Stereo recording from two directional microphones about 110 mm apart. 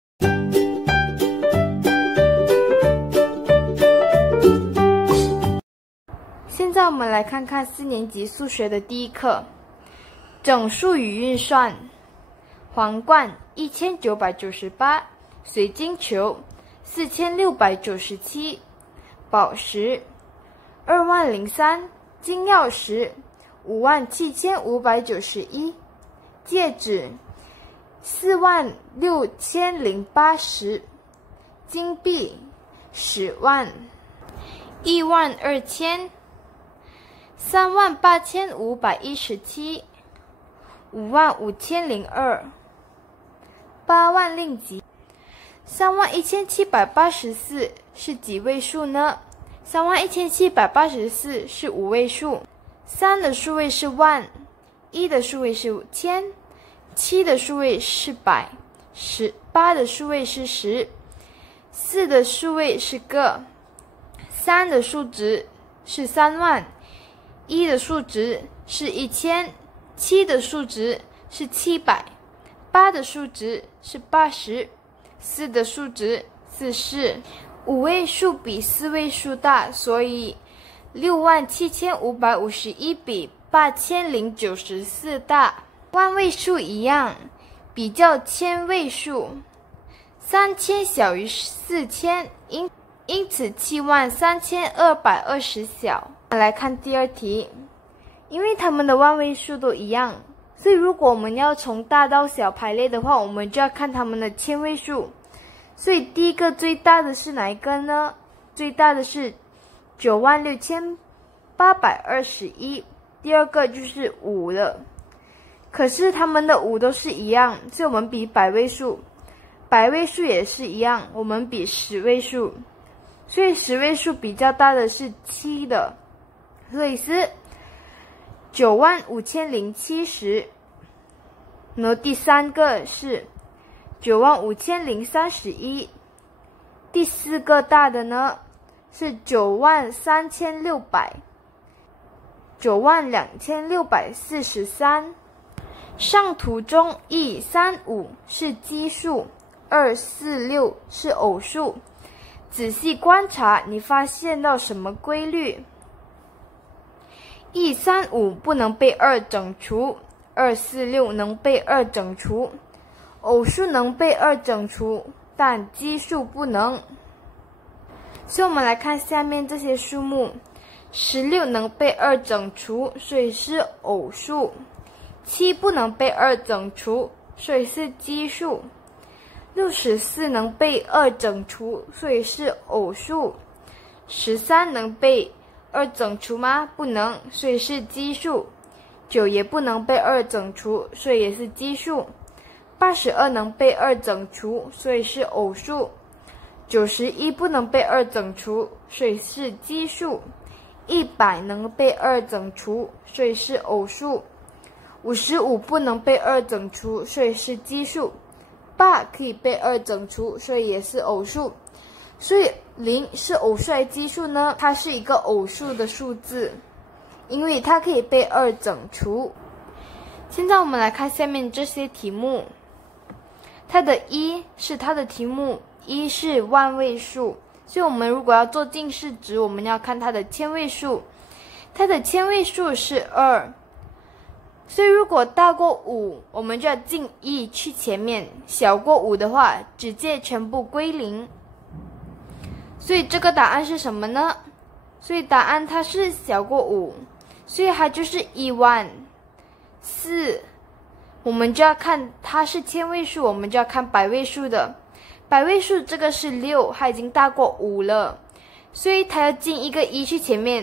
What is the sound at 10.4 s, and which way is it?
A woman's voice, 15° left (ahead or behind).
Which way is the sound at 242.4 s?
15° right (ahead or behind).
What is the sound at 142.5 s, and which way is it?
A woman's voice, 25° left (ahead or behind).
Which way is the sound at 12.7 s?
15° left (ahead or behind).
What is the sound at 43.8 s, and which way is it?
A woman's voice, 25° left (ahead or behind).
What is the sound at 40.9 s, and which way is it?
Speech, 15° left (ahead or behind).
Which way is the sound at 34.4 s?
Centre (ahead or behind).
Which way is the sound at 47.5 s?
20° right (ahead or behind).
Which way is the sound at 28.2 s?
25° left (ahead or behind).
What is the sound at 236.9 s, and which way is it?
A woman's voice, 15° right (ahead or behind).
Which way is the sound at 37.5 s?
Centre (ahead or behind).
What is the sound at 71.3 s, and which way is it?
A woman's voice, centre (ahead or behind).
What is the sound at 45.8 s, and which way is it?
A woman's voice, 20° right (ahead or behind).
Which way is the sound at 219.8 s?
5° right (ahead or behind).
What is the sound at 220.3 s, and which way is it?
A woman's voice, 15° right (ahead or behind).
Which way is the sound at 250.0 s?
15° right (ahead or behind).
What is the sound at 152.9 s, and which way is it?
A woman's voice, 15° left (ahead or behind).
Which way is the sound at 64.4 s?
10° right (ahead or behind).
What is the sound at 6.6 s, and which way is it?
A woman's voice, 20° left (ahead or behind).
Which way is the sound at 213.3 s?
25° left (ahead or behind).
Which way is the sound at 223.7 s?
10° right (ahead or behind).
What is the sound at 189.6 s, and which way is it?
A woman's voice, 20° left (ahead or behind).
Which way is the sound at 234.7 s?
15° right (ahead or behind).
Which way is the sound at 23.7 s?
25° left (ahead or behind).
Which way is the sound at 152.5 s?
Centre (ahead or behind).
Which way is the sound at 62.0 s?
15° right (ahead or behind).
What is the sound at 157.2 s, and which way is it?
A child's voice, 10° left (ahead or behind).